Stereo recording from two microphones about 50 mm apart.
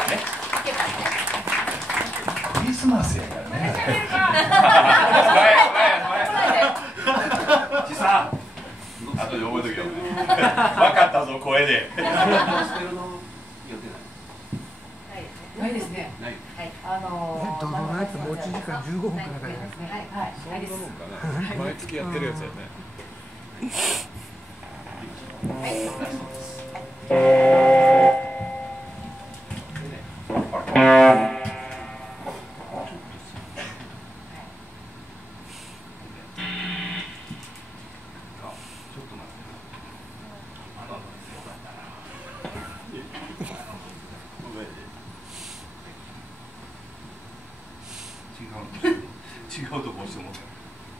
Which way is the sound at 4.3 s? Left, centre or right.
Left.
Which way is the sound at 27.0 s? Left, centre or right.
Centre.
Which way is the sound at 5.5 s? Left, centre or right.
Centre.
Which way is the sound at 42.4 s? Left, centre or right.
Centre.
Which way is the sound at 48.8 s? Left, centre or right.
Left.